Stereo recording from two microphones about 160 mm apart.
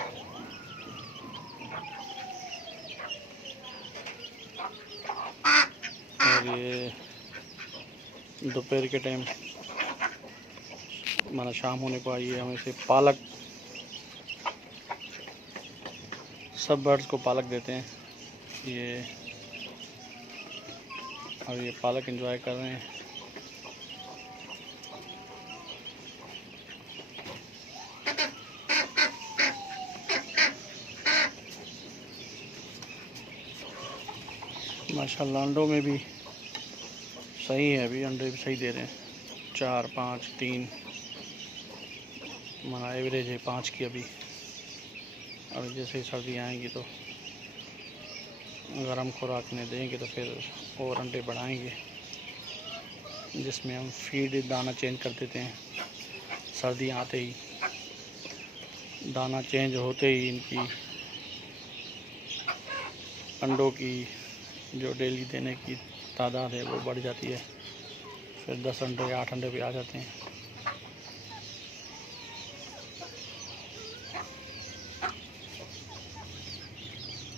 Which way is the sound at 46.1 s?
10° right (ahead or behind).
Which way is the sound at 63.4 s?
10° right (ahead or behind).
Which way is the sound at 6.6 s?
10° right (ahead or behind).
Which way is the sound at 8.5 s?
10° right (ahead or behind).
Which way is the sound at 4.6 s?
50° left (ahead or behind).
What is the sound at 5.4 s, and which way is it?
Duck, 10° left (ahead or behind).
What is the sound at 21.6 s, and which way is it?
Speech, 10° right (ahead or behind).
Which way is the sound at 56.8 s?
5° right (ahead or behind).